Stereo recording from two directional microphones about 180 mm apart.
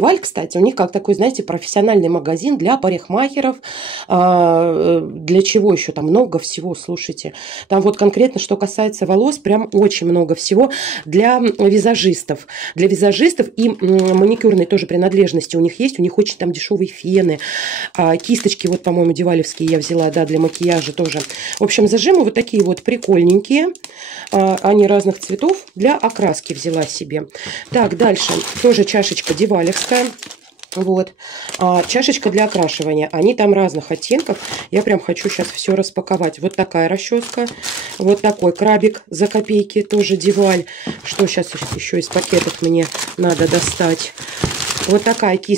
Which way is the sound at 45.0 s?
45° right (ahead or behind).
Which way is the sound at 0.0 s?
30° right (ahead or behind).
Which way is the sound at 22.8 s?
45° right (ahead or behind).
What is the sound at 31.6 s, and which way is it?
Speech, 40° right (ahead or behind).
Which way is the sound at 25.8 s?
50° right (ahead or behind).